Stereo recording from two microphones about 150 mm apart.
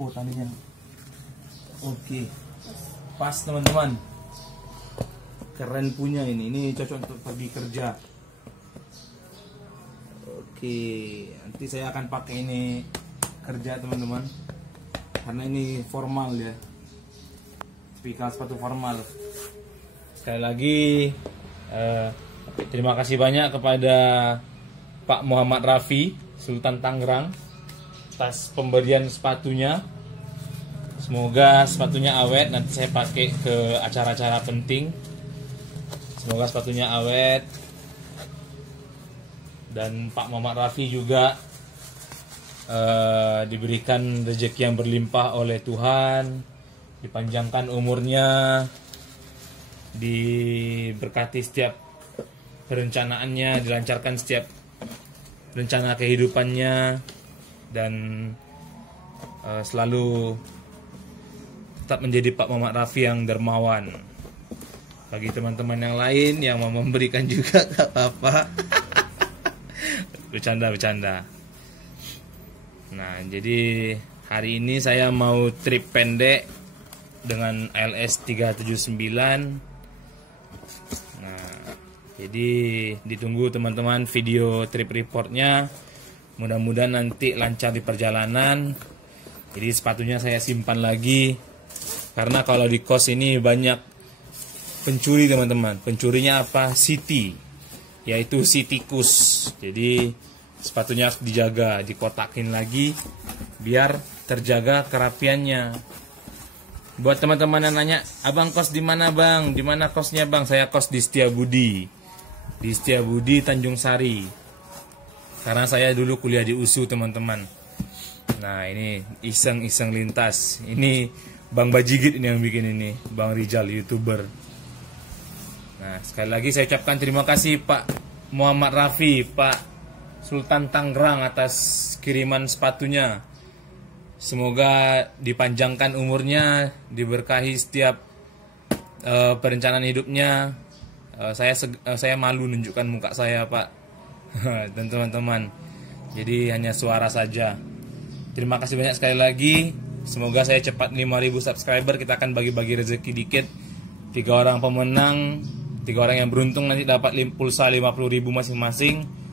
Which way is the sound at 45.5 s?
45° right (ahead or behind).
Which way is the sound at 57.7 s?
85° right.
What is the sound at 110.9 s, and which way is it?
Speech, 90° right.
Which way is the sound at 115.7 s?
90° right.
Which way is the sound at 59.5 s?
90° right.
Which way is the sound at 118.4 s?
90° right.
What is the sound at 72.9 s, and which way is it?
Speech, 80° right.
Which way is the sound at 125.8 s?
90° right.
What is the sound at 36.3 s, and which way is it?
Speech, 40° right (ahead or behind).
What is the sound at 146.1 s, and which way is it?
A man's voice, 90° right.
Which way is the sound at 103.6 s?
90° right.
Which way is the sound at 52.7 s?
65° right (ahead or behind).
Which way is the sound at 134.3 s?
75° right (ahead or behind).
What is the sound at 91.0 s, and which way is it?
Speech, 60° right (ahead or behind).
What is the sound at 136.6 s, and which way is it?
Speech, 90° right.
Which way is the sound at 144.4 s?
65° right (ahead or behind).